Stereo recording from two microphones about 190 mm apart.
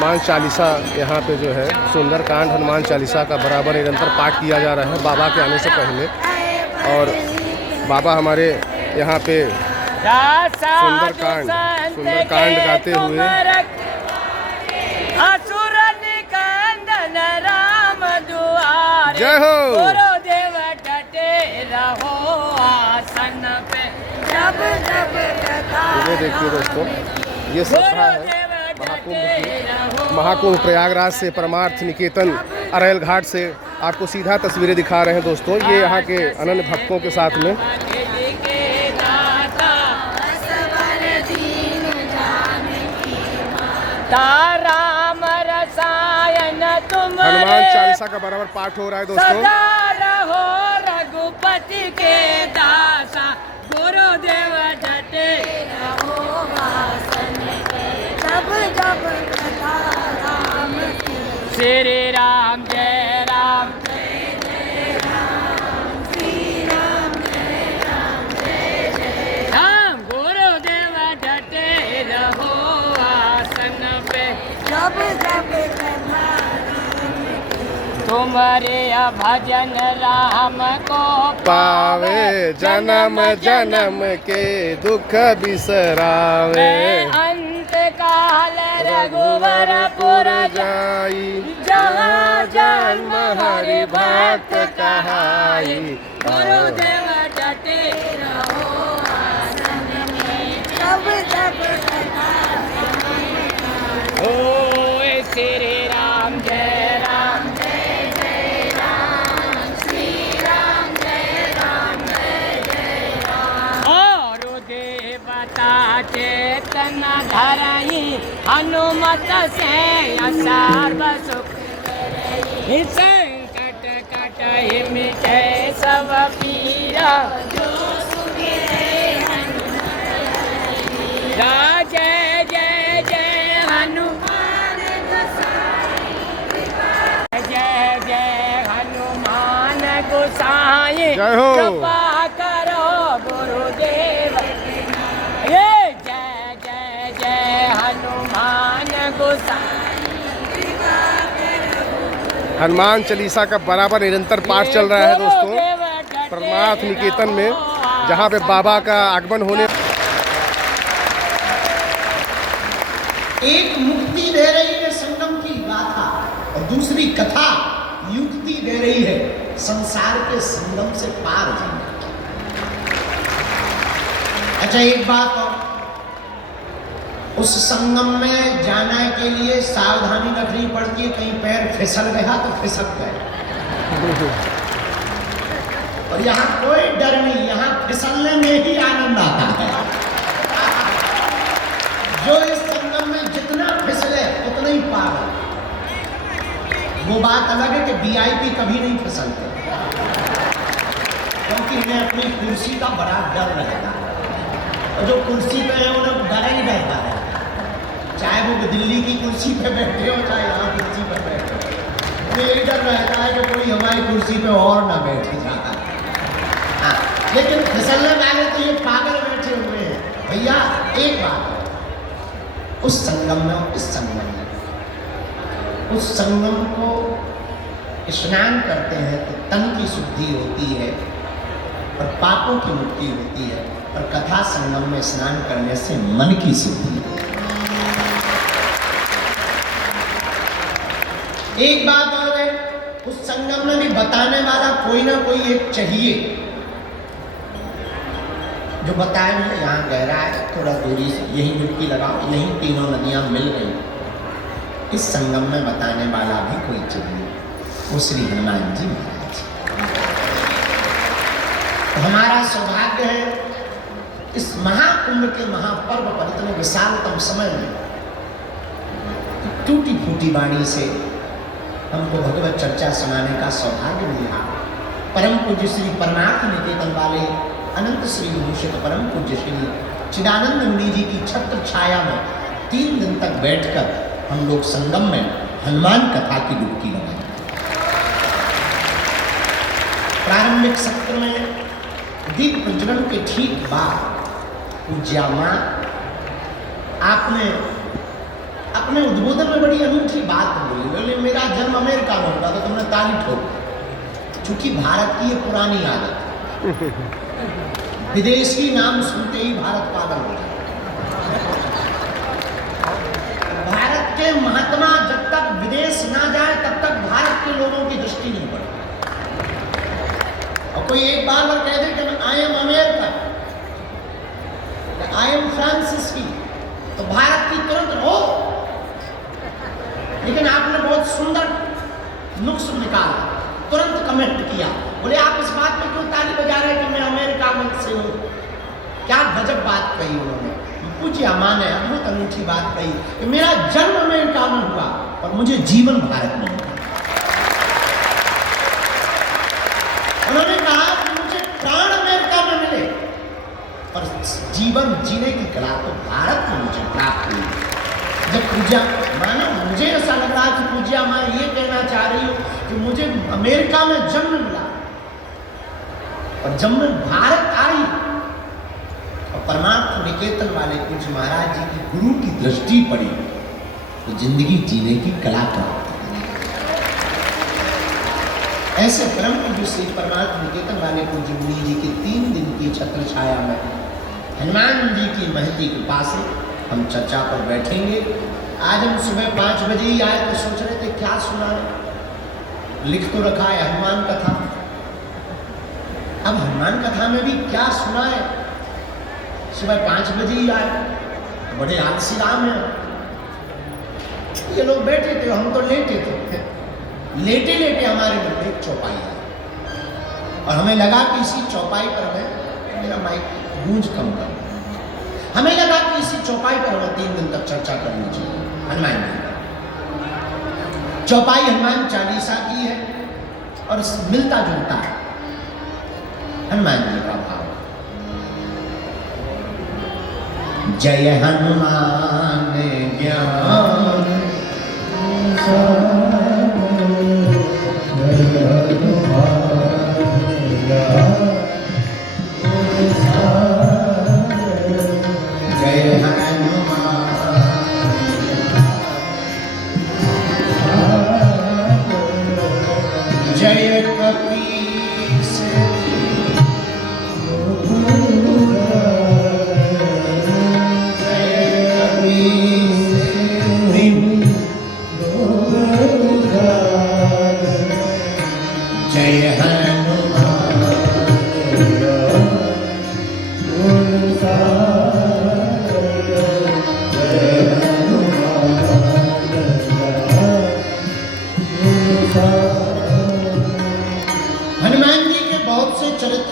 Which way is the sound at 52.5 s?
55° left (ahead or behind).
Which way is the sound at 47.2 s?
10° left (ahead or behind).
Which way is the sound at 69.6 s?
50° left (ahead or behind).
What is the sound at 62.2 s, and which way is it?
Music, 35° left (ahead or behind).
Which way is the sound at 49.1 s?
15° left (ahead or behind).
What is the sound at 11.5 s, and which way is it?
Music, 5° left (ahead or behind).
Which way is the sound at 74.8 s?
5° left (ahead or behind).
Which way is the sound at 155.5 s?
25° left (ahead or behind).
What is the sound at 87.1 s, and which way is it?
Music, 25° left (ahead or behind).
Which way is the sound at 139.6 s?
15° right (ahead or behind).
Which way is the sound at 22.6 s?
60° left (ahead or behind).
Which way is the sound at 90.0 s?
5° left (ahead or behind).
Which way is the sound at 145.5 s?
25° left (ahead or behind).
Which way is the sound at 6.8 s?
Centre (ahead or behind).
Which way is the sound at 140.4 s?
10° right (ahead or behind).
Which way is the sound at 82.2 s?
Centre (ahead or behind).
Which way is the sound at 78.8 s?
10° left (ahead or behind).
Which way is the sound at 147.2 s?
25° left (ahead or behind).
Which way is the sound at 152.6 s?
Centre (ahead or behind).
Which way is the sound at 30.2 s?
15° right (ahead or behind).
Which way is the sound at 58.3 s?
5° left (ahead or behind).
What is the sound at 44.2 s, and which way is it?
Music, centre (ahead or behind).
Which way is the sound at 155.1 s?
20° left (ahead or behind).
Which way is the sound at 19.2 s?
5° right (ahead or behind).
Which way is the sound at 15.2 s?
5° left (ahead or behind).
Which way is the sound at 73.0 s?
60° left (ahead or behind).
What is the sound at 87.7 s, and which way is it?
Carnatic music, 15° left (ahead or behind).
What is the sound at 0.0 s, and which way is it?
Speech, 5° right (ahead or behind).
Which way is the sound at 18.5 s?
10° left (ahead or behind).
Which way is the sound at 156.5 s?
5° right (ahead or behind).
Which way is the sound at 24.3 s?
10° right (ahead or behind).